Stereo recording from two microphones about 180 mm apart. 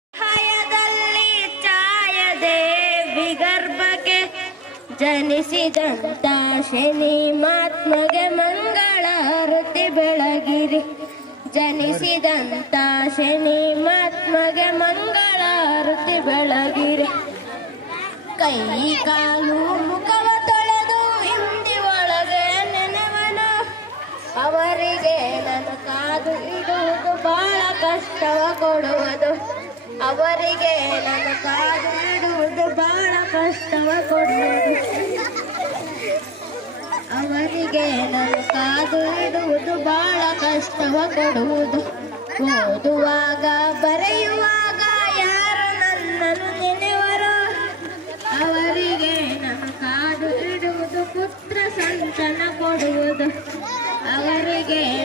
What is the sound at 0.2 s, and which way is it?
Music, 15° right (ahead or behind).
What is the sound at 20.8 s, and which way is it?
Music, 25° right (ahead or behind).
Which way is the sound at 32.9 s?
60° right (ahead or behind).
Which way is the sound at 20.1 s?
25° left (ahead or behind).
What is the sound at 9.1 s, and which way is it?
Music, 20° left (ahead or behind).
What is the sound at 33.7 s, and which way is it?
A child's voice, 70° right (ahead or behind).